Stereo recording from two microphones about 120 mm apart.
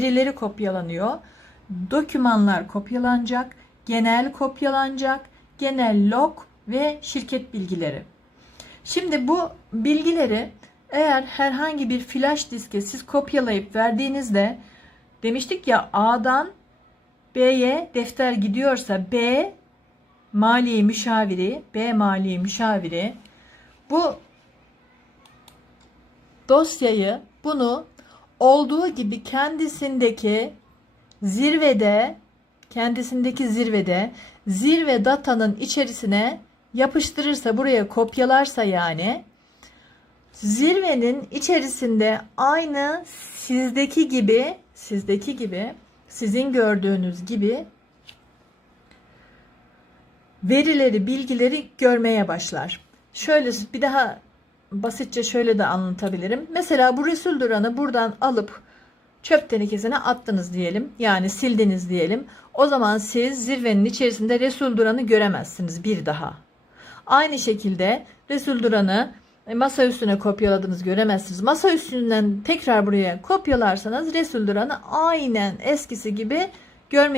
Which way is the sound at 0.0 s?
20° left (ahead or behind).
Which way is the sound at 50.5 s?
25° left (ahead or behind).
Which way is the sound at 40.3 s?
30° left (ahead or behind).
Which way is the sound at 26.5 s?
40° left (ahead or behind).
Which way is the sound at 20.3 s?
15° left (ahead or behind).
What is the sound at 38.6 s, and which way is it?
Speech, 30° left (ahead or behind).